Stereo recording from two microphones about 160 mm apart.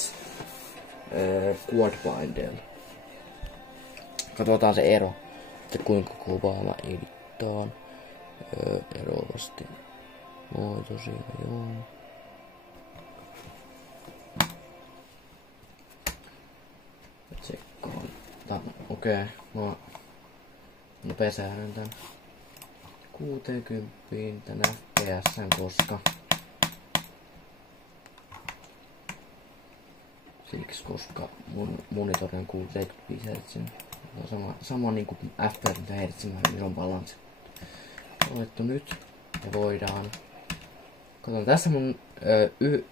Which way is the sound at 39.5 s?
75° left (ahead or behind).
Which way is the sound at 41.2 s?
75° left (ahead or behind).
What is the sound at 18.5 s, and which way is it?
Speech, 75° left (ahead or behind).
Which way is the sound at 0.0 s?
80° left.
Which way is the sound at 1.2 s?
90° left.